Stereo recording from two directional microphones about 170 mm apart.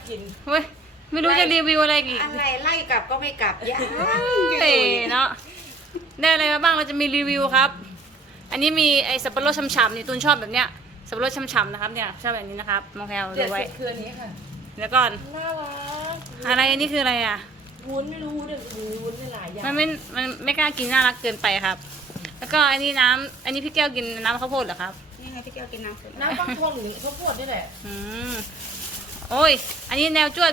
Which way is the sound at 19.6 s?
5° left (ahead or behind).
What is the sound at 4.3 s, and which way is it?
A woman's voice, centre (ahead or behind).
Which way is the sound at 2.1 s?
75° left (ahead or behind).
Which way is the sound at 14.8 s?
10° right (ahead or behind).